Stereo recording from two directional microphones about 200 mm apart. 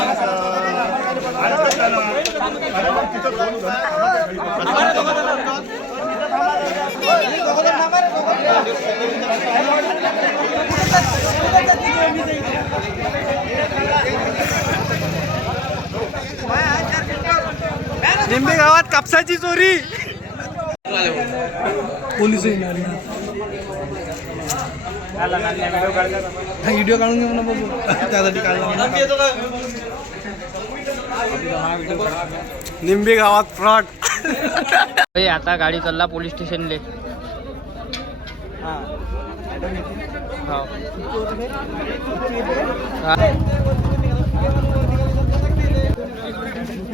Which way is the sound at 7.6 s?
20° left (ahead or behind).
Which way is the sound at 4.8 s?
25° right (ahead or behind).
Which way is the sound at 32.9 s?
Centre (ahead or behind).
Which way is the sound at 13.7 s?
55° right (ahead or behind).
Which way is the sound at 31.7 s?
35° left (ahead or behind).